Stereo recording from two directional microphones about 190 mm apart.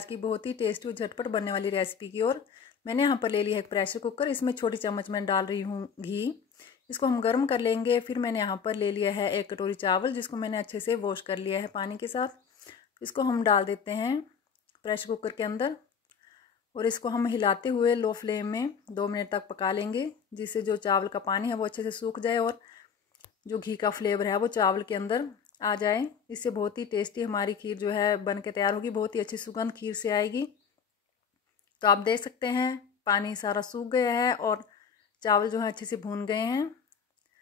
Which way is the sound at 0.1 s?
30° left (ahead or behind).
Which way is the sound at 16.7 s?
25° left (ahead or behind).